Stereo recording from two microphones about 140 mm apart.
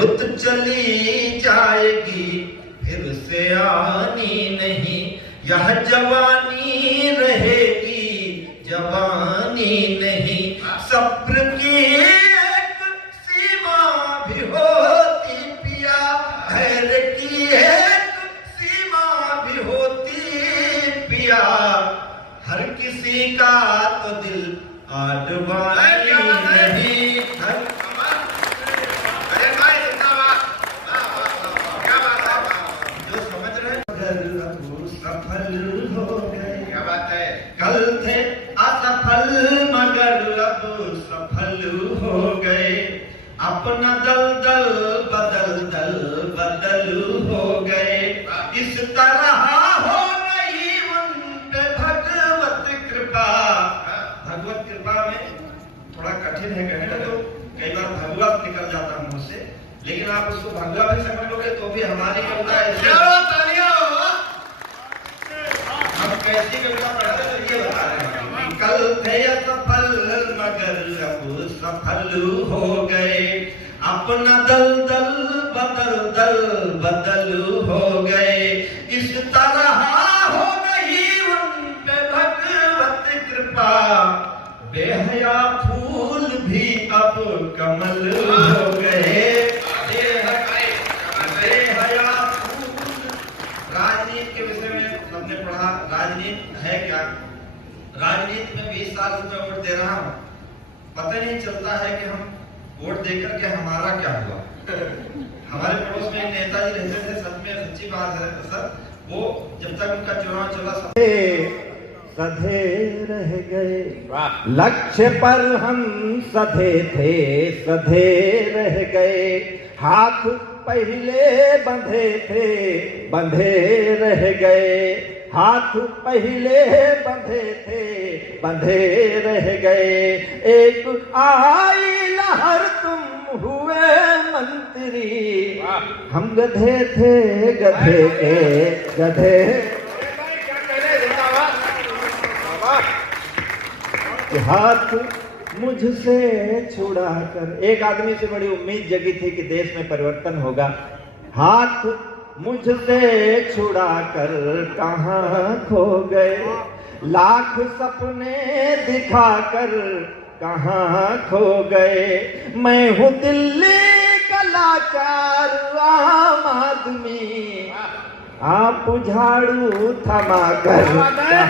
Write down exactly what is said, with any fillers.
रुत चली जाएगी फिर से आनी नहीं, यह जवानी रहेगी जवानी नहीं। सब्र की एक सीमा भी होती पिया, खैर की एक सीमा भी होती पिया, हर किसी का तो दिल आडवानी नहीं। जो समझ रहे सफल हो गए, क्या बात है। कल थे असफल मगर अब सफल हो गए, अपना दल दल बदल दल बदल हो गए। इस तरह हो गई उन पे भगवत कृपा। भगवत कृपा में थोड़ा कठिन है कहने का, तो कई बार भगवत निकल जाता है मुंह से, लेकिन आप उसको भगवा भी समझ लोगे तो भी हमारी कविता हम कैसी कविता पढ़ते तो ये बता रहे हैं। कल थे असफल मगर अब सफल हो गए, अपना दल दल बदल दल बदल हो गए। इस तरह हो गई उन पे भगवत कृपा, बेहया फूल भी अब कमल हो गए। बेहया फूल राजनीति के विषय में हमने पढ़ा। राजनीति है क्या? राजनीति में बीस साल से मैं वोट दे रहा हूँ, पता नहीं चलता है कि हम वोट देकर के हमारा क्या हुआ। हमारे पड़ोस में नेताजी रहते थे, सच में सच्ची बात है सर, वो जब तक उनका चुनाव चला सधे रह गए, लक्ष्य पर हम सधे थे सधे रह गए। हाथ पहले बंधे थे बंधे रह गए, हाथ पहले बंधे थे बंधे रह गए। एक आई लहर तुम हुए मंत्री, हम गधे थे गधे के गधे। हाथ मुझसे छुड़ाकर, एक आदमी से बड़ी उम्मीद जगी थी कि देश में परिवर्तन होगा। हाथ मुझसे छुड़ाकर कहाँ खो गए, लाख सपने दिखाकर कहाँ खो गए। मैं हूँ दिल्ली का लाचार आम आदमी, आप झाड़ू थमा कर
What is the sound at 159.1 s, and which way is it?
A man's voice, 40° right (ahead or behind).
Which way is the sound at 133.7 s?
40° right (ahead or behind).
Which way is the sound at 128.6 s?
40° right (ahead or behind).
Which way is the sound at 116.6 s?
40° right (ahead or behind).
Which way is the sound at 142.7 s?
40° right (ahead or behind).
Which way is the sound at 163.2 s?
40° right (ahead or behind).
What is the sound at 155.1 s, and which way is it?
A man's voice, 40° right (ahead or behind).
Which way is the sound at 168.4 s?
40° right (ahead or behind).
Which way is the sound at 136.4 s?
40° right (ahead or behind).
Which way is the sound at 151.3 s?
40° right (ahead or behind).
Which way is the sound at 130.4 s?
40° right (ahead or behind).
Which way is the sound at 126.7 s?
40° right (ahead or behind).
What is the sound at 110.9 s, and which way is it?
Mantra, 35° right (ahead or behind).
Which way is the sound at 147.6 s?
40° right (ahead or behind).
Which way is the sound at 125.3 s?
40° right (ahead or behind).